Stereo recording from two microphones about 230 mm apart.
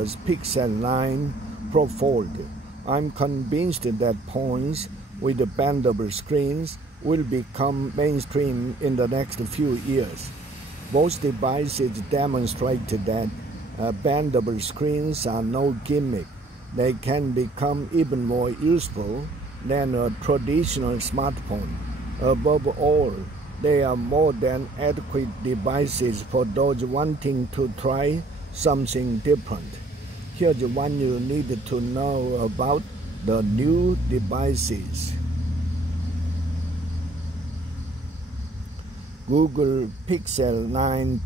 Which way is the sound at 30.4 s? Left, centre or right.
Right.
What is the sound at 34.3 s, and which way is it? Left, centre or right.
Speech, right.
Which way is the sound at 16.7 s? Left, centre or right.
Right.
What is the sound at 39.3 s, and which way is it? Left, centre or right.
Speech, right.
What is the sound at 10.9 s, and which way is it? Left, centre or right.
Speech, right.